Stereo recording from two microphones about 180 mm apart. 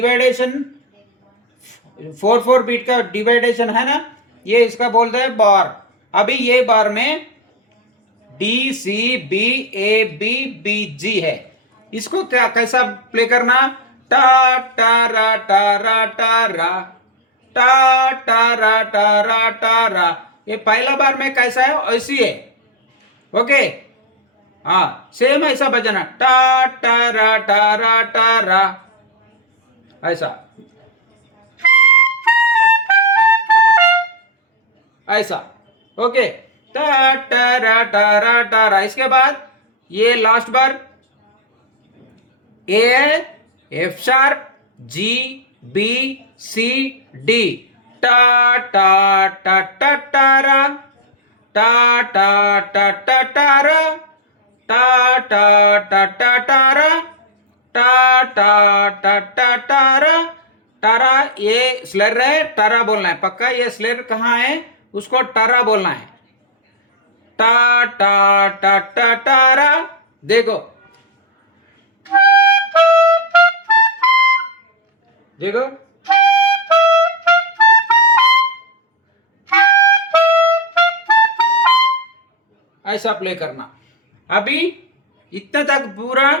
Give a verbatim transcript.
डिवाइडेशन four four beat का डिवाइडेशन है ना, ये इसका बोलते हैं बार। अभी ये बार में D C B A B B जी है, इसको क्या कैसा प्ले करना, टा टा रा टा रा टा रा टा टा रा टा रा टा रा। ये पहला बार में कैसा है ऐसी है, ओके हाँ सेम ऐसा बजाना, टा टा रा टा रा टा रा ऐसा ऐसा ओके, टा टा रा टा रा टा रा। इसके बाद ये last bar A F sharp G B C D, टा टा टा टा टा रा टा टा टा टा टा रा टा टा टा टा टा रा टा टा टा टा टा रा टारा। ये स्लेर है, टारा बोलना है पक्का। ये स्लेर कहाँ है उसको टारा बोलना है, टा टा टा टा टारा। देखो देखो ऐसा प्ले करना। अभी इतने तक पूरा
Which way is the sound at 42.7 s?
55° left (ahead or behind).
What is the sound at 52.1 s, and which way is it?
Mantra, 55° left (ahead or behind).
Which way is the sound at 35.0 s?
25° left (ahead or behind).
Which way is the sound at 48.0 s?
55° left (ahead or behind).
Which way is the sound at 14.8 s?
55° left (ahead or behind).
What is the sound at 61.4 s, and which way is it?
Speech, 55° left (ahead or behind).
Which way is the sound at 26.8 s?
55° left (ahead or behind).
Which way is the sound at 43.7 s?
50° left (ahead or behind).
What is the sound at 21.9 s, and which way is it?
Mantra, 50° left (ahead or behind).